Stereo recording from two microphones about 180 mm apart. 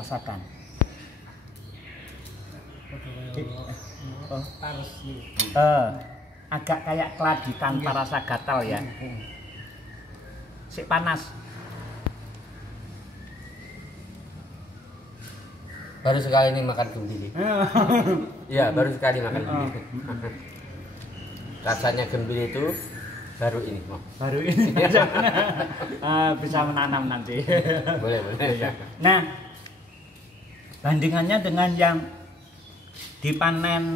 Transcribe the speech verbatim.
rasakan. Oh. Uh, agak kayak keladi tanpa rasa gatal ya. Sik panas. Baru sekali ini makan gembili. Iya, baru sekali makan gembili. Rasanya gembili itu baru ini, Mo. Baru ini. uh, bisa menanam nanti. Boleh, boleh. Ya. Nah, bandingannya dengan yang dipanen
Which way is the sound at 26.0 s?
25° right (ahead or behind).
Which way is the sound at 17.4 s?
40° right (ahead or behind).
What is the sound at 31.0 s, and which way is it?
Speech, 5° right (ahead or behind).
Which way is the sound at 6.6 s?
10° right (ahead or behind).